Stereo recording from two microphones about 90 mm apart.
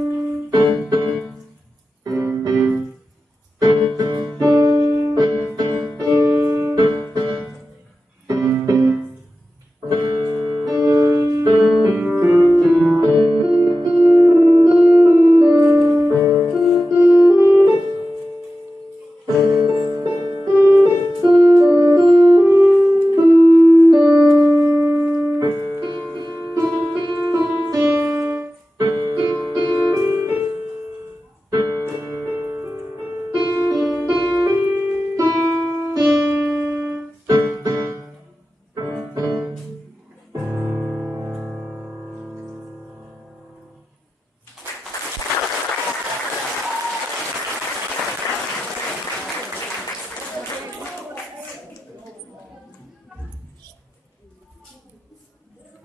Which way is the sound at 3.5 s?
50° right (ahead or behind).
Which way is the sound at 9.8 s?
50° right (ahead or behind).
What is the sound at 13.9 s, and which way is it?
Music, 20° right (ahead or behind).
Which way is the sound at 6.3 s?
25° right (ahead or behind).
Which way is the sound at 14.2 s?
10° right (ahead or behind).